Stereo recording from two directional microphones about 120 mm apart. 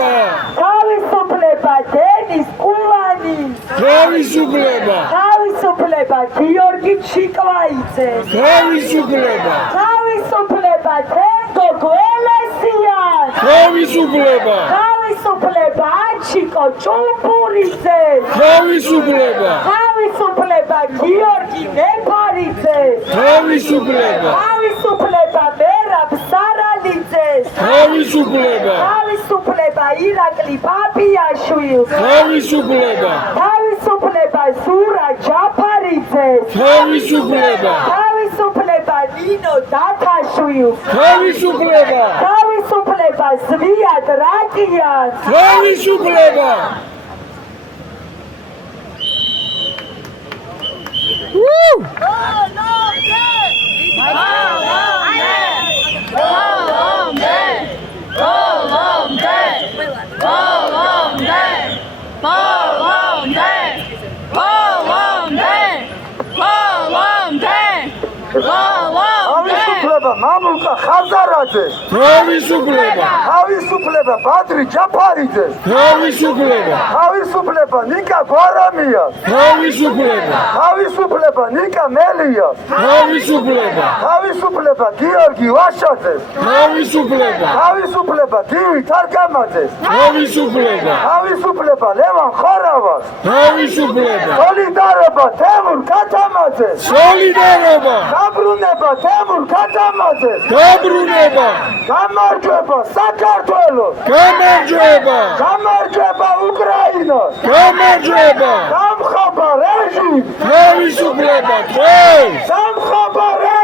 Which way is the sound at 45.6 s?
55° right (ahead or behind).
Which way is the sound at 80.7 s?
10° right (ahead or behind).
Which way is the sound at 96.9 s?
40° right (ahead or behind).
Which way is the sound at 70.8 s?
5° right (ahead or behind).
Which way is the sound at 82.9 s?
40° right (ahead or behind).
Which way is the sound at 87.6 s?
15° right (ahead or behind).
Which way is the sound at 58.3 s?
5° left (ahead or behind).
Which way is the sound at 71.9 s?
45° right (ahead or behind).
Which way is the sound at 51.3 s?
40° right (ahead or behind).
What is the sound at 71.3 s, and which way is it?
Speech, 20° right (ahead or behind).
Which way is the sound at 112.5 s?
5° right (ahead or behind).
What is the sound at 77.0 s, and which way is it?
Speech, 5° right (ahead or behind).